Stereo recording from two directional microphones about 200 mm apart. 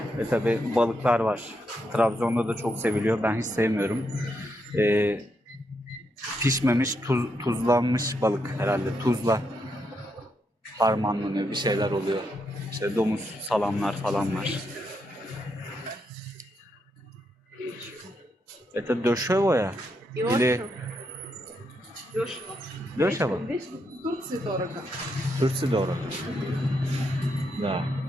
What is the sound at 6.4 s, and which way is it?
A man's voice, 15° right (ahead or behind).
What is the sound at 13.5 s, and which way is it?
A man's voice, centre (ahead or behind).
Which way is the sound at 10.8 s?
20° right (ahead or behind).